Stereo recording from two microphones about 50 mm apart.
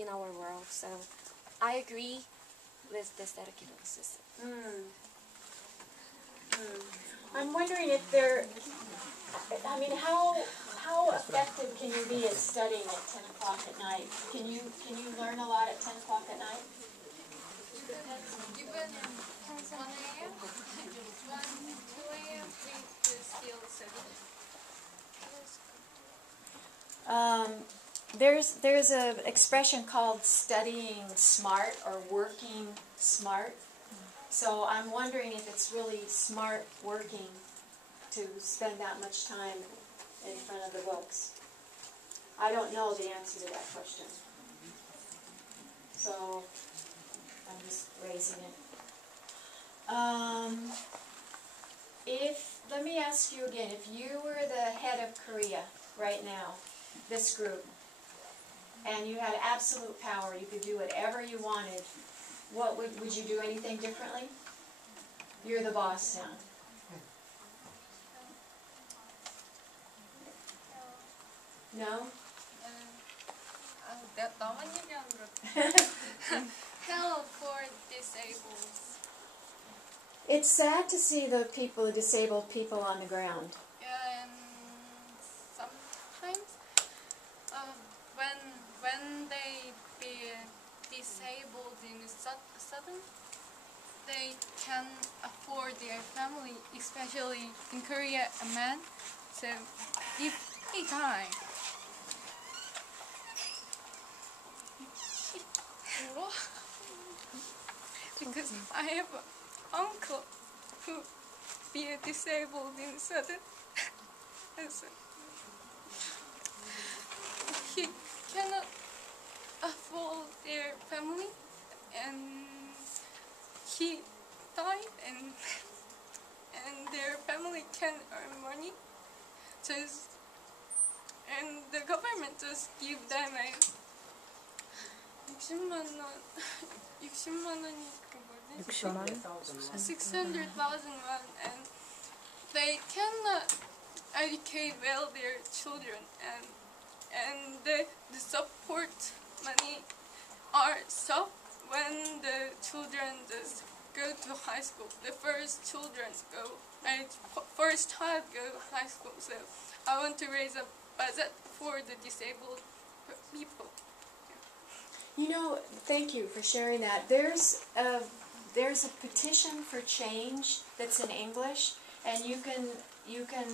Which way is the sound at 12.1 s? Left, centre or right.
Right.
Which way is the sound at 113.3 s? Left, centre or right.
Centre.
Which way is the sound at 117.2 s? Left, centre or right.
Centre.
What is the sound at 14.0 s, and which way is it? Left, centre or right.
Speech, centre.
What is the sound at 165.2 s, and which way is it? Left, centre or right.
Speech, left.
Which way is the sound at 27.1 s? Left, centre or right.
Left.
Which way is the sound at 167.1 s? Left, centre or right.
Left.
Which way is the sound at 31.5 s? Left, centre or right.
Centre.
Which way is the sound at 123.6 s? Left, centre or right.
Centre.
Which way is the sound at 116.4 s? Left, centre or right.
Centre.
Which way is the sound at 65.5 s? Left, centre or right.
Centre.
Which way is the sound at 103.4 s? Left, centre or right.
Right.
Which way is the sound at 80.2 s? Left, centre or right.
Left.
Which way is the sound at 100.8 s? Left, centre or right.
Right.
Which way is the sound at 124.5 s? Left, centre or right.
Centre.